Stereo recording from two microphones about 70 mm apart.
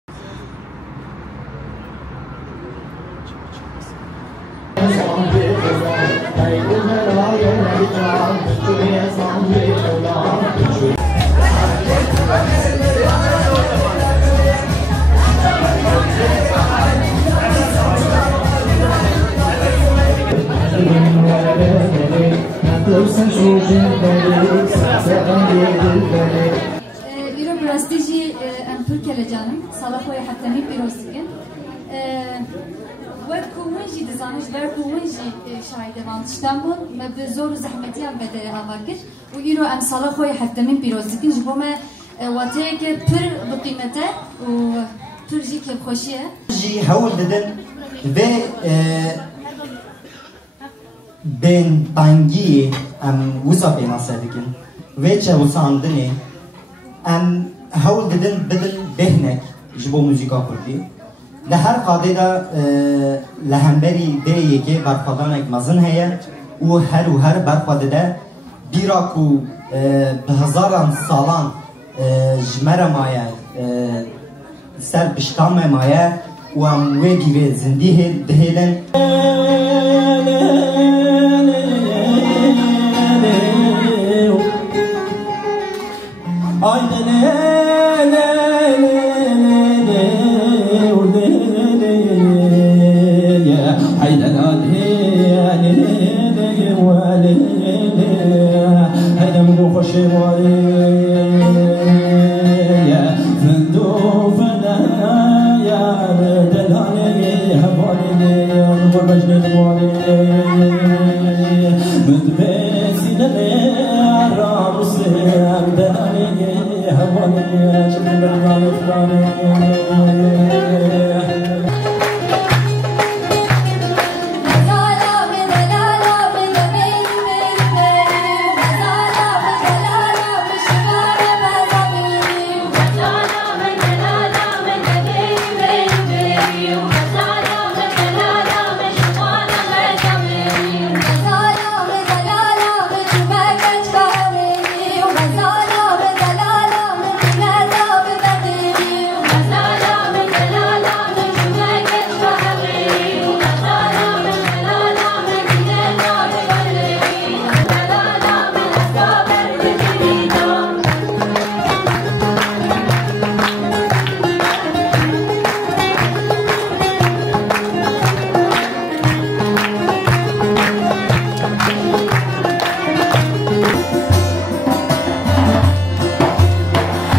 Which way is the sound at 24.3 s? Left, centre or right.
Right.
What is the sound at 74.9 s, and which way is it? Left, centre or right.
Speech, left.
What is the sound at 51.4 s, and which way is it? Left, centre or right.
Speech, left.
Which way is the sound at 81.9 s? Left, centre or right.
Centre.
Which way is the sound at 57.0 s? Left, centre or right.
Left.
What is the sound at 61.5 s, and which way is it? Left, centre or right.
Speech, left.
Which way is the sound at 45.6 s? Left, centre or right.
Left.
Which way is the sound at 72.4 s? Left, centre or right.
Left.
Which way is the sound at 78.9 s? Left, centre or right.
Centre.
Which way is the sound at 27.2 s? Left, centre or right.
Left.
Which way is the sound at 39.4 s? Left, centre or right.
Left.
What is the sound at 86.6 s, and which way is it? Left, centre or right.
Music, centre.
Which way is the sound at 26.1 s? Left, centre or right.
Left.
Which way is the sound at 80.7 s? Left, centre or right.
Centre.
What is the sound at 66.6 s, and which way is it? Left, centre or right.
Speech, left.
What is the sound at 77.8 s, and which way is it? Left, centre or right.
Speech, left.